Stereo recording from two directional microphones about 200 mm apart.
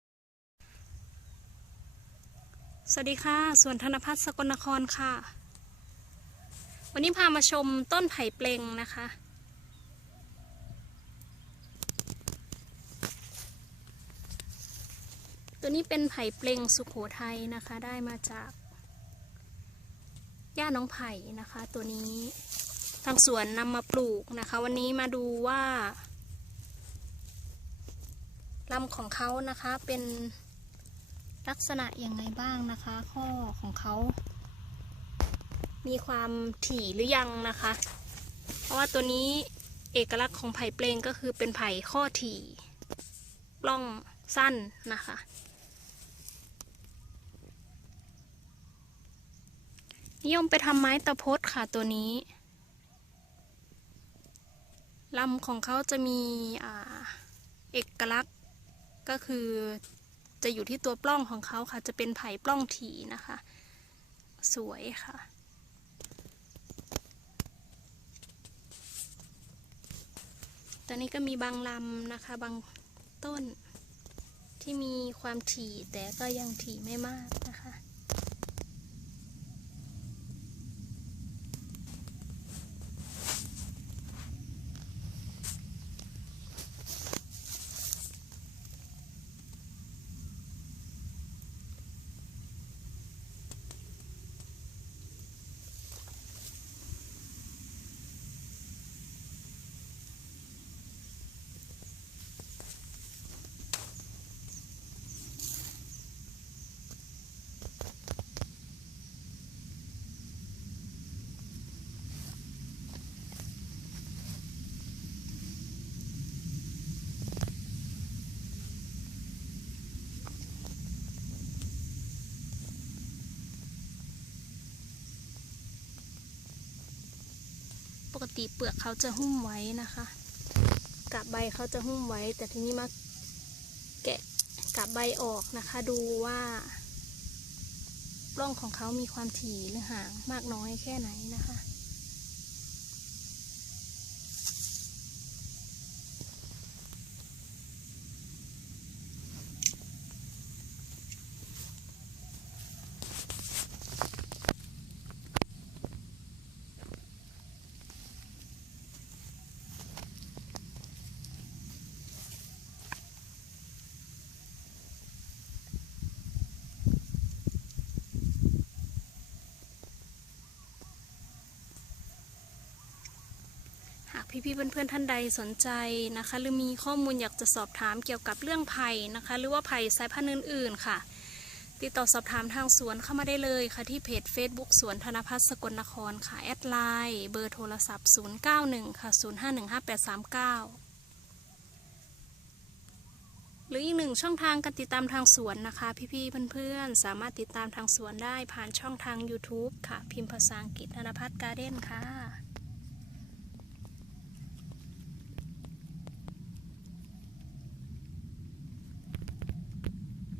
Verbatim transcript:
สวัสดีค่ะสวนธนพัฒน์สกลนครค่ะวันนี้พามาชมต้นไผ่เปลงนะคะตัวนี้เป็นไผ่เปลงสุโขทัยนะคะได้มาจากย่าน้องไผ่นะคะตัวนี้ทางสวนนำมาปลูกนะคะวันนี้มาดูว่าลำของเขานะคะเป็นลักษณะยังไงบ้างนะคะข้อของเขามีความถี่หรือยังนะคะเพราะว่าตัวนี้เอกลักษณ์ของไผ่เปลงก็คือเป็นไผ่ข้อถี่ปล้องสั้นนะคะนิยมไปทำไม้ตะพดค่ะตัวนี้ลำของเขาจะมีอ่าเอกลักษณ์ก็คือจะอยู่ที่ตัวปล้องของเขาค่ะจะเป็นไผ่ปล้องถี่นะคะสวยค่ะตอนนี้ก็มีบางลำนะคะบางต้นที่มีความถี่แต่ก็ยังถี่ไม่มากนะคะปกติเปลือกเขาจะหุ้มไว้นะคะกาบใบเขาจะหุ้มไว้แต่ทีนี้มาแกะกาบใบออกนะคะดูว่าปล้องของเขามีความถี่หรือห่างมากน้อยแค่ไหนนะคะพี่ๆเพื่อนๆท่านใดสนใจนะคะหรือมีข้อมูลอยากจะสอบถามเกี่ยวกับเรื่องไผ่นะคะหรือว่าไผ่สายพันธุ์อื่นๆค่ะติดต่อสอบถามทางสวนเข้ามาได้เลยค่ะที่เพจ เฟซบุ๊ก สวนธนพัฒน์สกลนครค่ะแอดไลน์เบอร์โทรศัพท์ศูนย์ เก้า หนึ่ง ค่ะ ศูนย์ ห้า หนึ่ง ห้า แปด สาม เก้าหรืออีกหนึ่งช่องทางการติดตามทางสวนนะคะพี่ๆเพื่อนๆสามารถติดตามทางสวนได้ผ่านช่องทาง ยูทูบ ค่ะพิมพ์ภาษาอังกฤษธนพัฒน์การ์เด้นค่ะ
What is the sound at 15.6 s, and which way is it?
Speech, centre (ahead or behind).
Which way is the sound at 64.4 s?
Centre (ahead or behind).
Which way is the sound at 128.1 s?
5° right (ahead or behind).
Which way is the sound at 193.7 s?
5° right (ahead or behind).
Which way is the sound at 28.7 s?
Centre (ahead or behind).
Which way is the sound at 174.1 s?
Centre (ahead or behind).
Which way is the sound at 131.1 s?
10° left (ahead or behind).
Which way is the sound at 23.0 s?
5° left (ahead or behind).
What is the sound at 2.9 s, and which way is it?
Speech, 10° right (ahead or behind).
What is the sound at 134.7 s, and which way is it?
Speech, 10° left (ahead or behind).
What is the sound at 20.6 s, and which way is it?
Speech, 5° left (ahead or behind).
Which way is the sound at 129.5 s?
5° left (ahead or behind).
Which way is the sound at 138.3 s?
5° left (ahead or behind).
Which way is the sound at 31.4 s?
5° right (ahead or behind).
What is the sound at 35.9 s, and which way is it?
Speech, 25° right (ahead or behind).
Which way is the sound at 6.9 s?
5° right (ahead or behind).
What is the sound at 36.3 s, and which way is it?
Speech, 10° right (ahead or behind).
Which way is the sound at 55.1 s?
Centre (ahead or behind).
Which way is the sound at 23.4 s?
Centre (ahead or behind).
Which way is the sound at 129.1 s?
10° right (ahead or behind).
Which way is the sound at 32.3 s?
20° right (ahead or behind).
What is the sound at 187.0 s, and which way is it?
A woman's voice, 5° right (ahead or behind).